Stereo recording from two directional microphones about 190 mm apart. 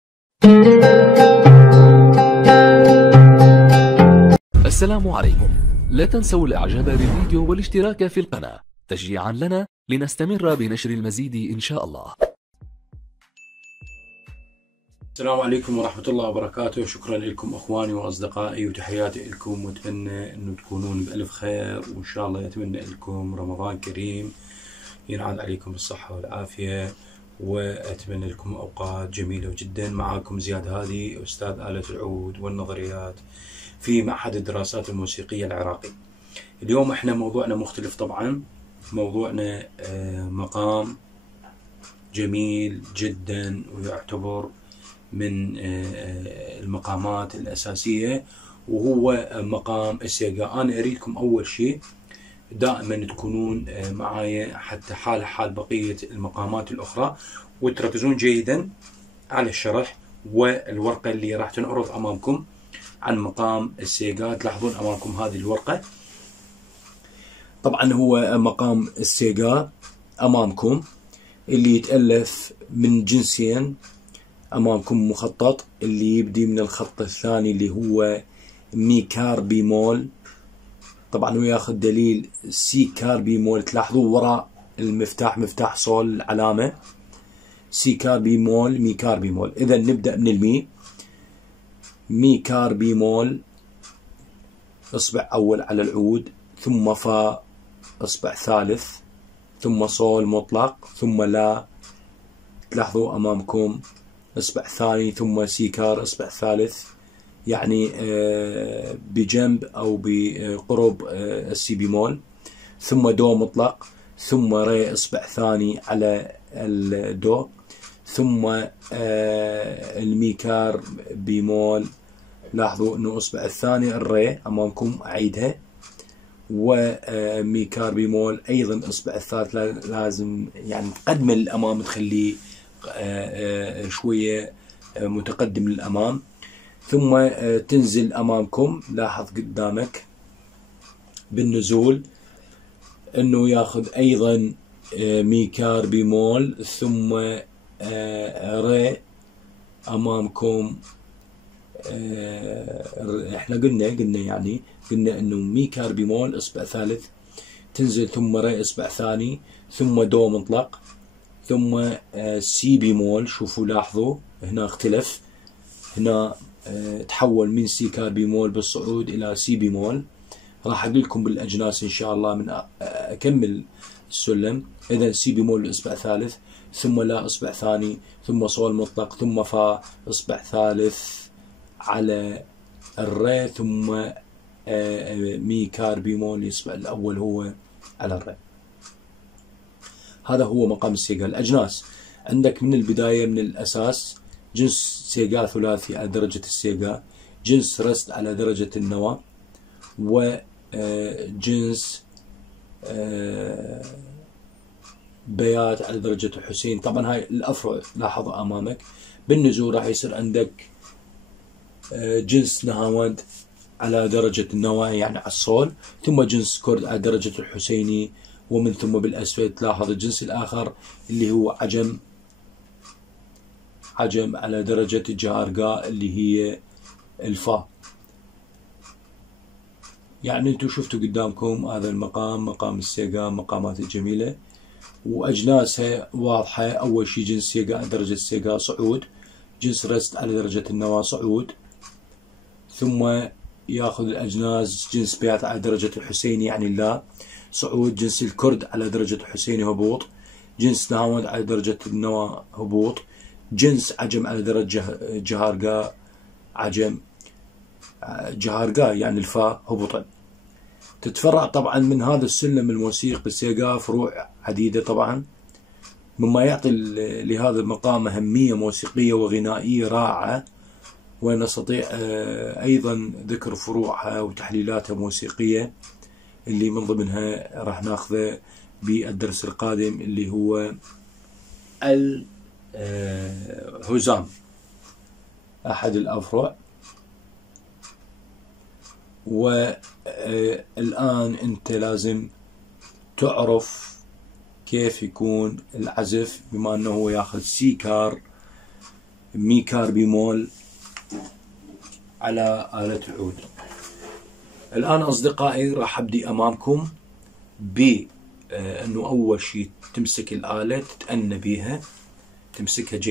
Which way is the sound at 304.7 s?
10° right (ahead or behind).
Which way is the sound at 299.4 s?
10° left (ahead or behind).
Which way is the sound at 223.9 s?
30° left (ahead or behind).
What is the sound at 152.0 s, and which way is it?
Speech, 30° left (ahead or behind).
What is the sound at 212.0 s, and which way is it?
Speech, 45° left (ahead or behind).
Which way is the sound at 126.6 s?
15° left (ahead or behind).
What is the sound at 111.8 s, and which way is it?
Speech, 20° left (ahead or behind).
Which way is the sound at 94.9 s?
15° left (ahead or behind).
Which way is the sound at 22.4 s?
5° right (ahead or behind).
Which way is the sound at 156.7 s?
25° left (ahead or behind).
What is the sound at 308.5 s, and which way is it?
Speech, 5° right (ahead or behind).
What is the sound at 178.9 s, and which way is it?
Speech, 25° left (ahead or behind).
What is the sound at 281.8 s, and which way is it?
Speech, 5° right (ahead or behind).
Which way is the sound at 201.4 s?
25° left (ahead or behind).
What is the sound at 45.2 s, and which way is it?
Speech, 5° right (ahead or behind).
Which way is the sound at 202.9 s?
20° left (ahead or behind).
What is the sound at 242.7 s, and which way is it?
Speech, 25° left (ahead or behind).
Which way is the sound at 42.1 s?
Centre (ahead or behind).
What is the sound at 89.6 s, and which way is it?
Speech, 15° left (ahead or behind).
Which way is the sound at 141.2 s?
35° left (ahead or behind).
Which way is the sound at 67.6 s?
15° left (ahead or behind).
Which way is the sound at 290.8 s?
20° left (ahead or behind).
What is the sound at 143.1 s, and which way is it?
A man's voice, 35° left (ahead or behind).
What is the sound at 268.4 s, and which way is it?
Speech, 15° left (ahead or behind).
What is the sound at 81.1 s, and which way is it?
Speech, 15° left (ahead or behind).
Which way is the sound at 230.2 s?
25° left (ahead or behind).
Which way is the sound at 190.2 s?
25° left (ahead or behind).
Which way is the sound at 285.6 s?
20° left (ahead or behind).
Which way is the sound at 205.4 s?
30° left (ahead or behind).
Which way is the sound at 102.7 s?
15° left (ahead or behind).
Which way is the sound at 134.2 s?
Centre (ahead or behind).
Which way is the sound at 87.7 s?
20° left (ahead or behind).